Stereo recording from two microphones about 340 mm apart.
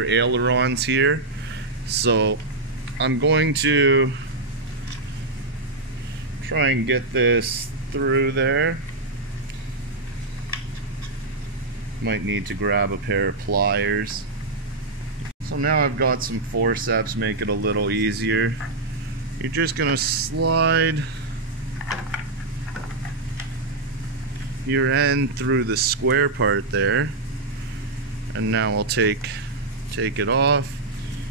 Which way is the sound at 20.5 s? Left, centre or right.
Right.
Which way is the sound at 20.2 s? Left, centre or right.
Right.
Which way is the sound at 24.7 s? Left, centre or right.
Right.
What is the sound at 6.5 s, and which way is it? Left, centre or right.
Speech, right.